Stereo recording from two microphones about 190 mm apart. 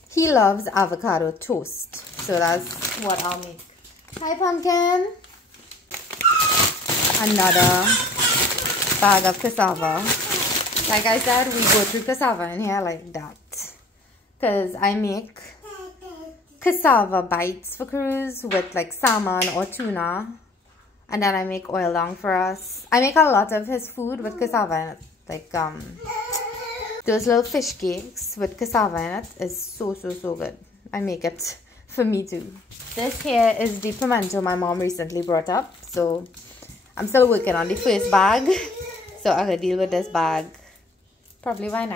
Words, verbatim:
He loves avocado toast. So that's what I'll make. Hi, Pumpkin. Another bag of cassava. Like I said, we go through cassava in here like that. Because I make cassava bites for Cruz with like salmon or tuna. And then I make oil long for us. I make a lot of his food with cassava in it. Like um, those little fish cakes with cassava in it is so, so, so good. I make it for me too. This here is the pimento my mom recently brought up. So I'm still working on the first bag. So I could deal with this bag probably by now.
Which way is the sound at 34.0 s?
15° left (ahead or behind).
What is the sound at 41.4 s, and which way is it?
A woman's voice, 5° left (ahead or behind).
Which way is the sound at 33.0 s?
Centre (ahead or behind).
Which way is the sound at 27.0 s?
15° left (ahead or behind).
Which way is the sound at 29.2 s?
15° left (ahead or behind).